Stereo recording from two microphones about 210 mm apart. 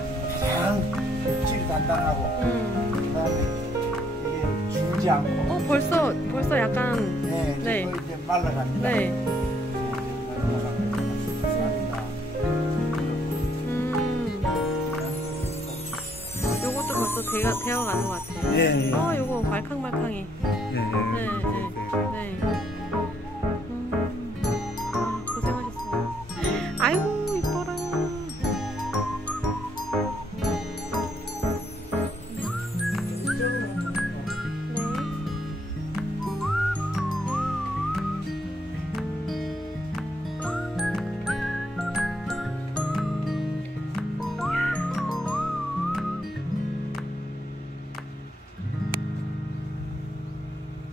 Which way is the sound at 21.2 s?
10° left (ahead or behind).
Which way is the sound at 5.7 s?
10° left (ahead or behind).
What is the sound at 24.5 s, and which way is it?
Music, centre (ahead or behind).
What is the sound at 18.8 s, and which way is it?
Music, 10° left (ahead or behind).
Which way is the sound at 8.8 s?
10° left (ahead or behind).